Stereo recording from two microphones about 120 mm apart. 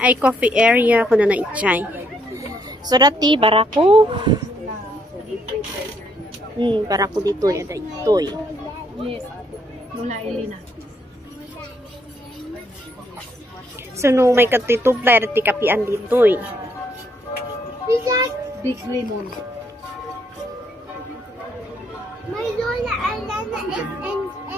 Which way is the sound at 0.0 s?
10° right (ahead or behind).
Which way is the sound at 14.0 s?
25° right (ahead or behind).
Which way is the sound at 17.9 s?
25° right (ahead or behind).